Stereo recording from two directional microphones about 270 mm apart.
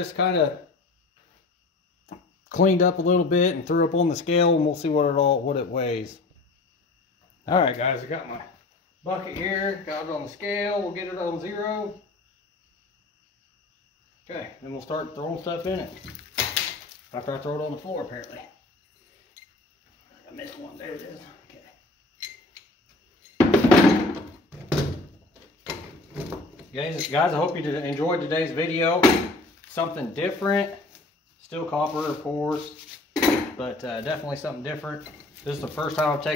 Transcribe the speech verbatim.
Just kind of cleaned up a little bit and threw up on the scale, and we'll see what it all what it weighs. All right, guys, I got my bucket here, got it on the scale. We'll get it on zero. Okay, then we'll start throwing stuff in it after I throw it on the floor. Apparently, I missed one. There it is. Guys, guys, I hope you did enjoyed today's video. Something different. Still copper, of course, but uh, definitely something different. This is the first time I've taken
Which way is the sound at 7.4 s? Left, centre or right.
Centre.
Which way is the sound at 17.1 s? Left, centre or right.
Centre.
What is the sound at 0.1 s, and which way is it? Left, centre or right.
Speech, left.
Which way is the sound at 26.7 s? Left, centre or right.
Centre.